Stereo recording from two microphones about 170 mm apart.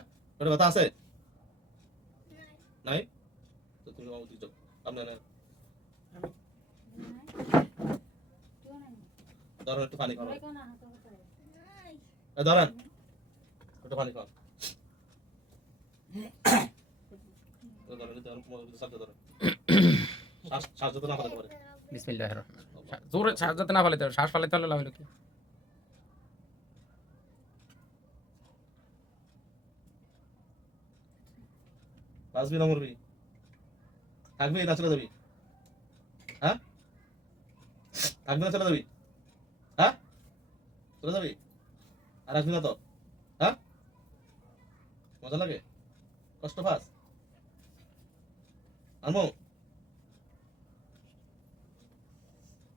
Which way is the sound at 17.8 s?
30° right (ahead or behind).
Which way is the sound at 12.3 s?
35° right (ahead or behind).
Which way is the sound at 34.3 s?
20° right (ahead or behind).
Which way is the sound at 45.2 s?
20° right (ahead or behind).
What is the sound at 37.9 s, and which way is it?
Gasp, 20° right (ahead or behind).